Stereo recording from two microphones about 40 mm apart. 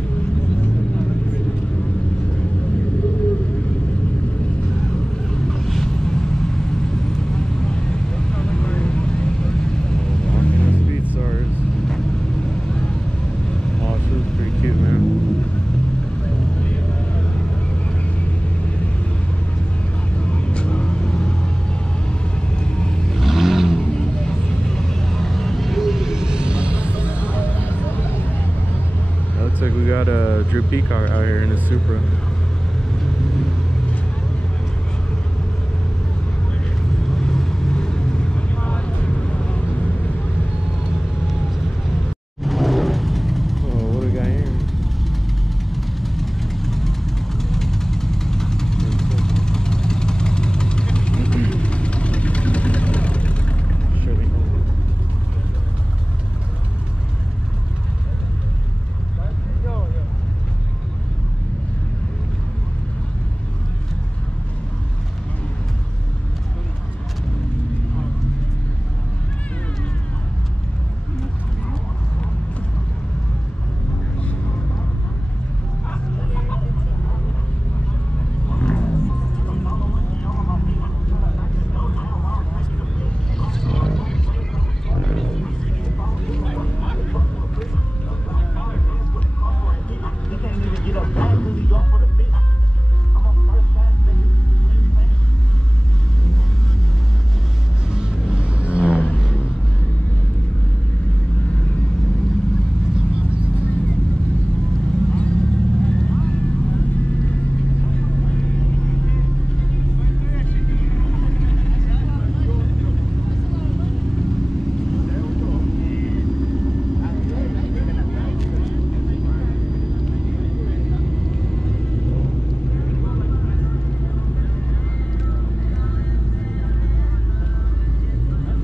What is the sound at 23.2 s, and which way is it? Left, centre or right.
Vehicle, centre.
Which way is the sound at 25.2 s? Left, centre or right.
Centre.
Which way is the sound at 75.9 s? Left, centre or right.
Left.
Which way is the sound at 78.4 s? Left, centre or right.
Left.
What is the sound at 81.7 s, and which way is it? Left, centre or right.
Vehicle, left.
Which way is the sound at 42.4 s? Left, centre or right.
Centre.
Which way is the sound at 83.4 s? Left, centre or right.
Centre.